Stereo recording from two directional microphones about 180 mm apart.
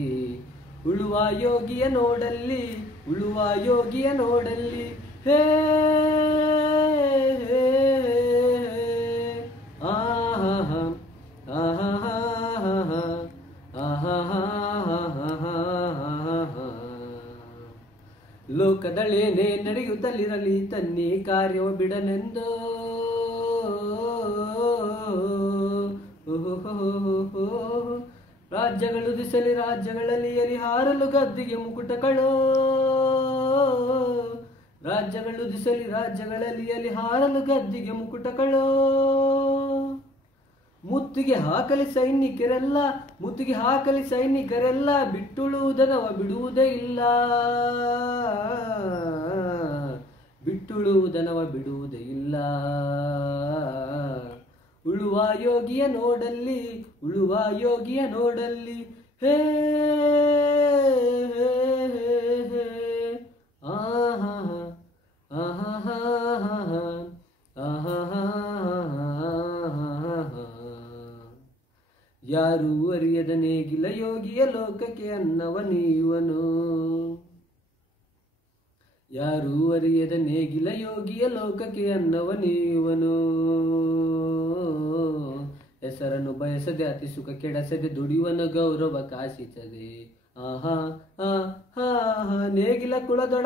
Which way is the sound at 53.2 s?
35° left (ahead or behind).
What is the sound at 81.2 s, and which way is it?
Speech, 35° left (ahead or behind).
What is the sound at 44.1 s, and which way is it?
Speech, 30° left (ahead or behind).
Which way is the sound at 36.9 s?
35° left (ahead or behind).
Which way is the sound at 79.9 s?
10° left (ahead or behind).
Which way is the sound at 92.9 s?
25° left (ahead or behind).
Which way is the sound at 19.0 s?
35° left (ahead or behind).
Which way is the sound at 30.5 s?
35° left (ahead or behind).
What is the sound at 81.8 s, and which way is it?
Speech, 15° left (ahead or behind).